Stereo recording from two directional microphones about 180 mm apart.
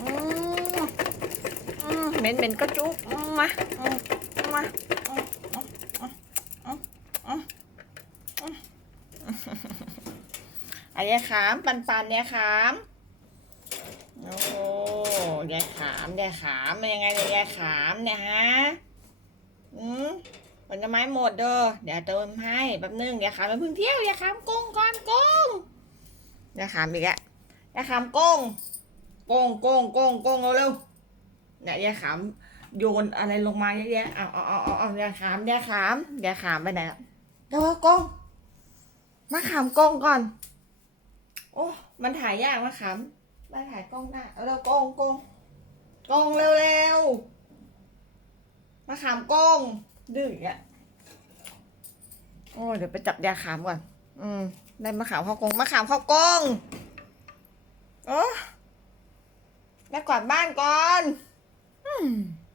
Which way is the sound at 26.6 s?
15° right (ahead or behind).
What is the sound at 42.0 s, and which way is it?
A woman's voice, 50° right (ahead or behind).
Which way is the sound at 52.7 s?
10° right (ahead or behind).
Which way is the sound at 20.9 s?
40° right (ahead or behind).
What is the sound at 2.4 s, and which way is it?
Speech, 10° right (ahead or behind).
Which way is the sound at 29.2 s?
65° right (ahead or behind).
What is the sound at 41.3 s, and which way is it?
Finger snapping, 50° right (ahead or behind).